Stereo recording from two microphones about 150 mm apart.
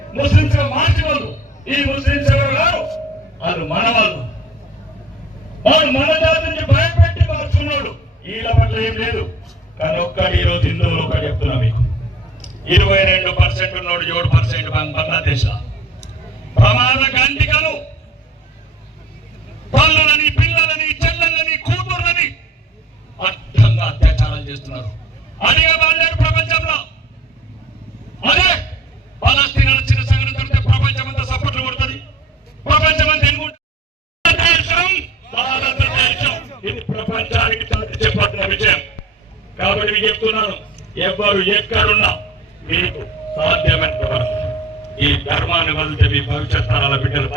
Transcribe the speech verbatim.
Muslims March ಬಂದು ಈ Muslims ಯಾರು ಅದು మనవాళ్ళు వాడు మన జాతిని భయపెట్టి మార్చుకున్నాడు. వీళ్ళ పట్ల ఏం లేదు. కానీ ఒక్కటి ఈరోజు హిందువులు ఒకటి చెప్తున్నా మీకు, ఇరవై రెండు పర్సెంట్ ఉన్నాడు ఏడు పర్సెంట్ బంగ్లాదేశ్ ప్రమాద గంటికలు తల్లులని పిల్లలని చెల్లెళ్ళని కూతుర్లని అడ్డంగా అత్యాచారాలు చేస్తున్నారు. అడిగే వాళ్ళేరు ప్రపంచంలో. అదే పాలస్తీనా చిన్న సంఘటన జరిగితే ప్రపంచం అంతా సపోర్ట్లు కొడుతుంది. ప్రపంచం అంతా భారతదేశం భారతదేశం ఇది ప్రపంచానికి చెప్పబడిన విషయం. కాబట్టి మీకు చెప్తున్నాను, ఎవరు ఎక్కడున్నా మీకు సాధ్యమైన ఈ ధర్మాన్ని వదిలితే మీ భవిష్యత్ తరాల బిడ్డలు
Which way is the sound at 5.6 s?
60° left (ahead or behind).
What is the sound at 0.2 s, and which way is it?
Music, 55° left (ahead or behind).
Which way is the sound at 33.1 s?
55° left (ahead or behind).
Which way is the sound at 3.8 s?
60° left (ahead or behind).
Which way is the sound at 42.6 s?
45° left (ahead or behind).